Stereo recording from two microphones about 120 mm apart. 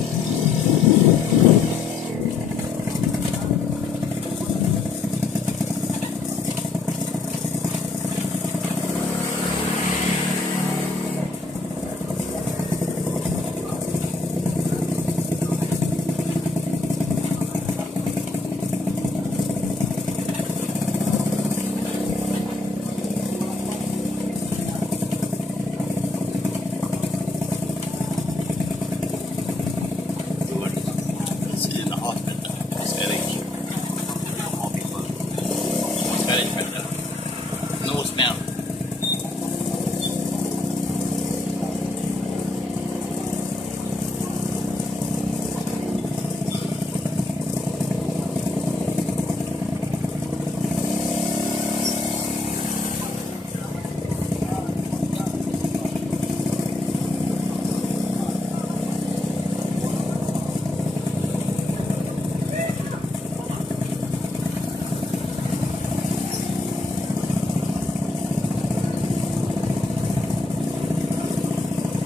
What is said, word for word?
Northbound.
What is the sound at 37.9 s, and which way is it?
Vehicle, 40° left (ahead or behind).